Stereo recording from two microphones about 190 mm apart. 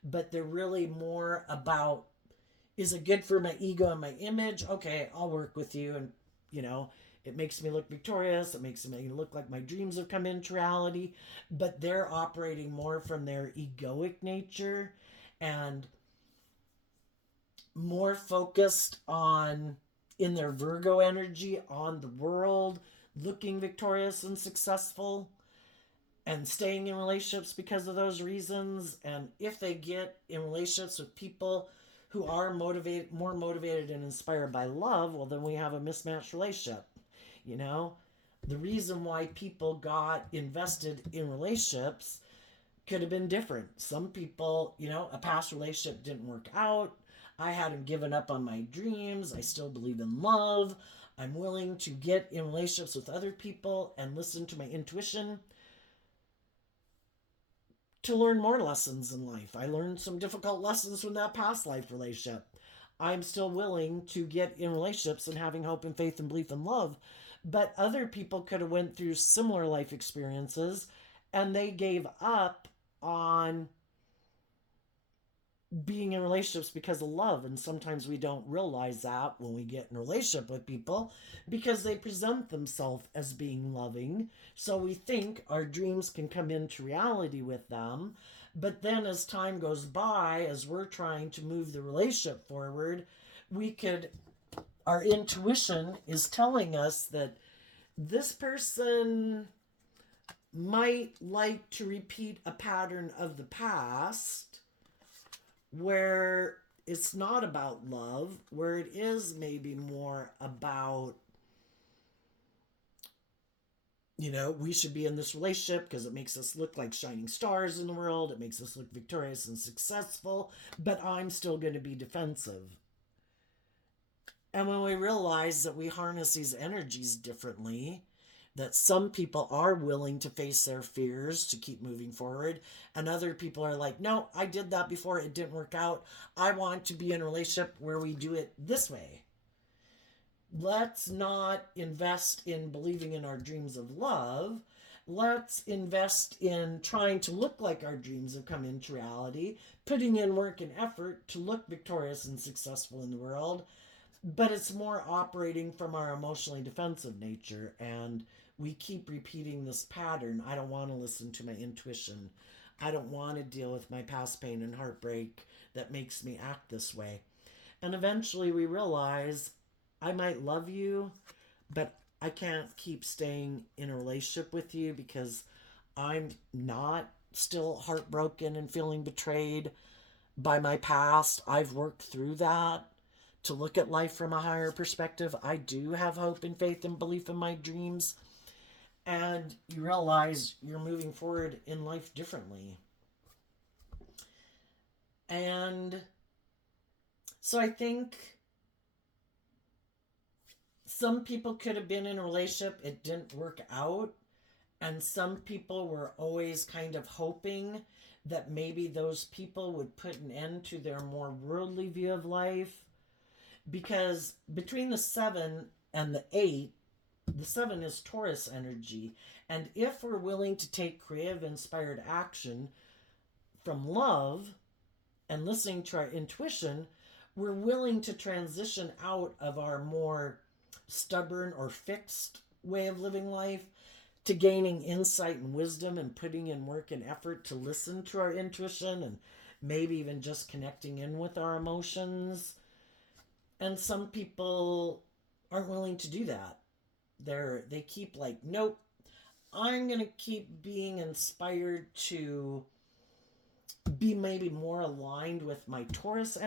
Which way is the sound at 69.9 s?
35° left (ahead or behind).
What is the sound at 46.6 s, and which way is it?
Speech, 40° left (ahead or behind).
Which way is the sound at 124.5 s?
40° left (ahead or behind).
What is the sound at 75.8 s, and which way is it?
Speech, 40° left (ahead or behind).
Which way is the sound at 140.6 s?
35° left (ahead or behind).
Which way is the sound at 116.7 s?
40° left (ahead or behind).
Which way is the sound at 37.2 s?
40° left (ahead or behind).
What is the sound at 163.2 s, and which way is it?
Speech, 45° left (ahead or behind).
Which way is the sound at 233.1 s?
35° left (ahead or behind).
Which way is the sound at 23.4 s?
40° left (ahead or behind).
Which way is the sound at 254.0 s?
35° left (ahead or behind).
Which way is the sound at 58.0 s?
40° left (ahead or behind).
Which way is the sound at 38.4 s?
35° left (ahead or behind).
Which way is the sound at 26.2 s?
40° left (ahead or behind).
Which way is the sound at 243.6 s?
35° left (ahead or behind).